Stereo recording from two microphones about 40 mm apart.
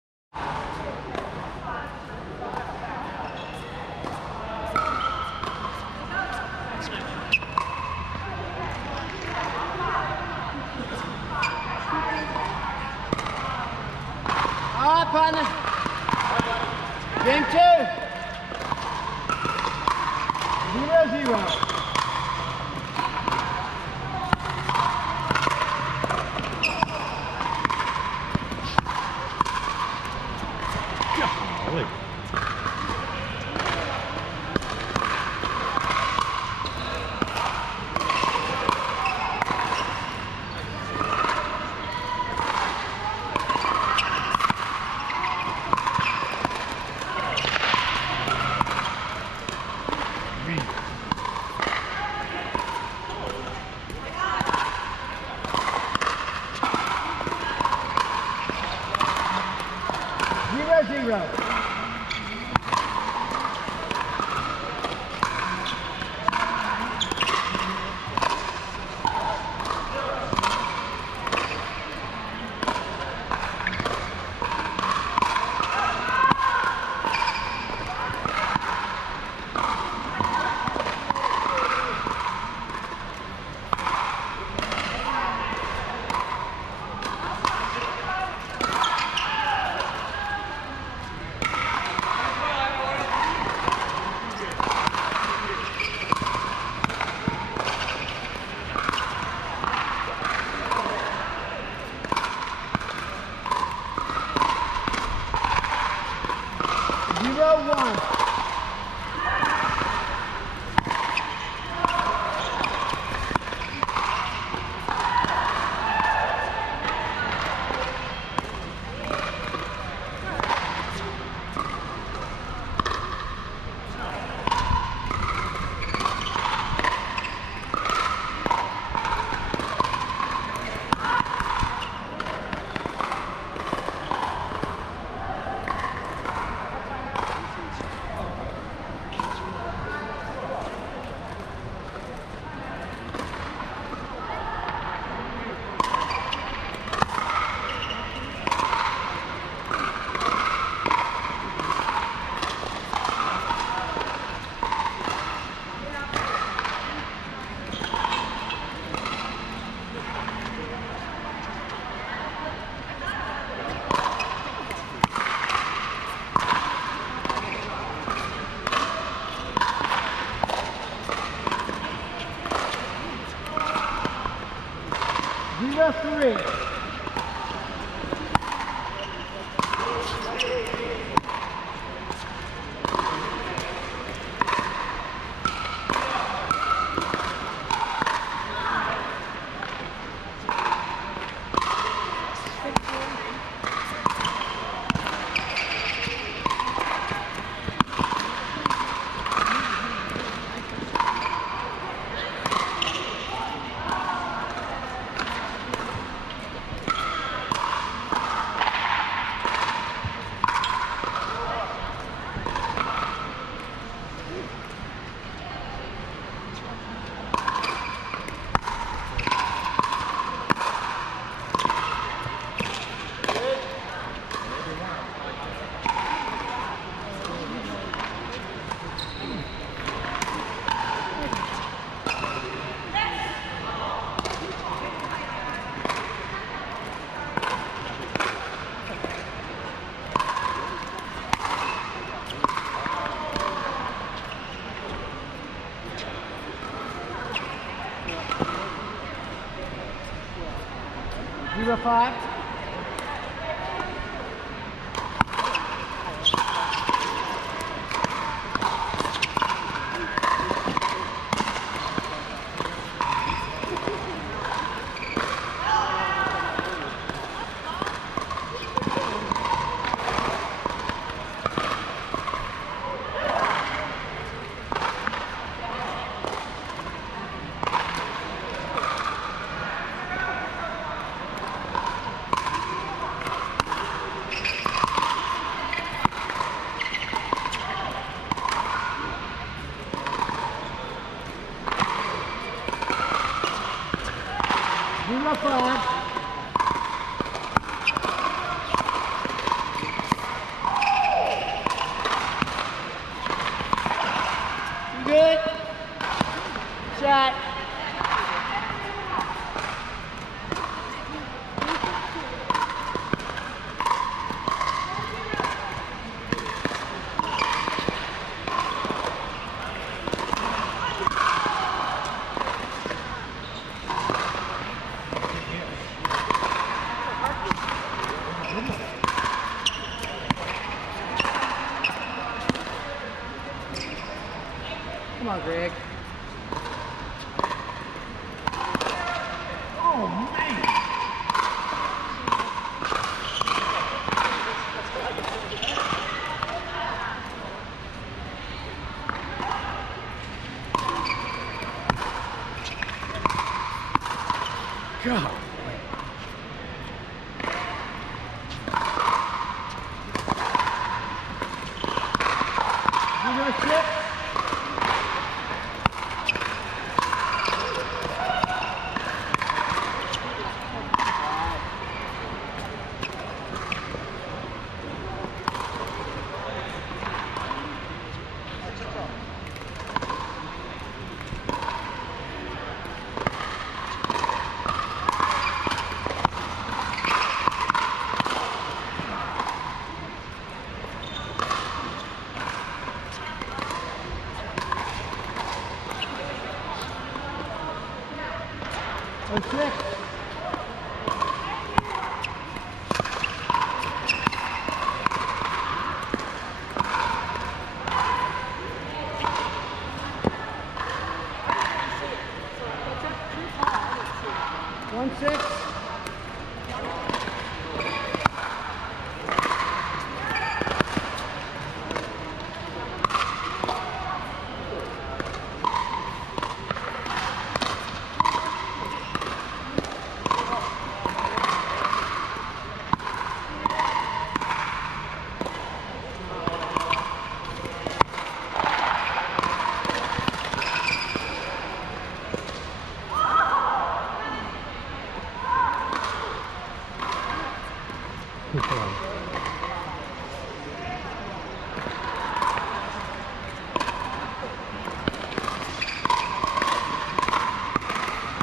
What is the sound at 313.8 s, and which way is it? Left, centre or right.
Music, centre.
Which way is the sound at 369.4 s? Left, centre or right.
Left.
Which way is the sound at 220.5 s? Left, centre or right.
Left.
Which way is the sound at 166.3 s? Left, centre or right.
Centre.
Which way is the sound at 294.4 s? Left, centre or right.
Left.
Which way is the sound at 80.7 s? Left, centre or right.
Left.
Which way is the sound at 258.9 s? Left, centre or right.
Centre.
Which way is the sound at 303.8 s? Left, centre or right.
Left.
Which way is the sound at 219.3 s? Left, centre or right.
Left.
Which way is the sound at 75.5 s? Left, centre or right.
Left.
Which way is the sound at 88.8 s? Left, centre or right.
Centre.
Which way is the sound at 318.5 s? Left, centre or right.
Left.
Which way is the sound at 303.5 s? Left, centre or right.
Left.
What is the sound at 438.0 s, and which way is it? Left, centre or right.
Walk, left.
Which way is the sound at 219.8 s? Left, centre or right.
Left.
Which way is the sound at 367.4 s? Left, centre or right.
Centre.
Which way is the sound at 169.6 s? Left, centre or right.
Left.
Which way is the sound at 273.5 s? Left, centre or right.
Left.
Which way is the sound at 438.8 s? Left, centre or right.
Left.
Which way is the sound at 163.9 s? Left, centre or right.
Left.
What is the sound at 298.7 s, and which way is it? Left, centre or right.
Clip-clop, centre.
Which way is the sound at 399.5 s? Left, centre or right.
Centre.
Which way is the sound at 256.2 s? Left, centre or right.
Centre.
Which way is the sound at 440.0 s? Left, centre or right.
Centre.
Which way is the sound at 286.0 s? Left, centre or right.
Left.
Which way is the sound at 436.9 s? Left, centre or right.
Left.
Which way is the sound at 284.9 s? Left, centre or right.
Left.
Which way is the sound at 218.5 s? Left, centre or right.
Left.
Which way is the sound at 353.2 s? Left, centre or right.
Left.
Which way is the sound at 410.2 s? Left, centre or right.
Left.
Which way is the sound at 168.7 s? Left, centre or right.
Left.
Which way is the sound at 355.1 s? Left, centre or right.
Left.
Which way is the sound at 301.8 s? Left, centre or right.
Left.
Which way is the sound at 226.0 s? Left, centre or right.
Left.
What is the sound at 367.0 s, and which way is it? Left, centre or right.
Horse, centre.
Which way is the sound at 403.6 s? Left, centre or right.
Centre.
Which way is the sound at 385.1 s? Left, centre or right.
Left.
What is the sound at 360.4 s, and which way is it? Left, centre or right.
Horse, left.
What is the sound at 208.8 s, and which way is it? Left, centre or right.
Artillery fire, left.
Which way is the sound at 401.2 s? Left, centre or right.
Left.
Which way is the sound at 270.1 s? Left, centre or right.
Left.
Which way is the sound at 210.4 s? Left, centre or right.
Left.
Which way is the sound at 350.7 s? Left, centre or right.
Centre.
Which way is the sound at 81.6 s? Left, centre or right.
Left.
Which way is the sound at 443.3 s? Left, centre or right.
Left.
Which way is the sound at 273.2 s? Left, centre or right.
Left.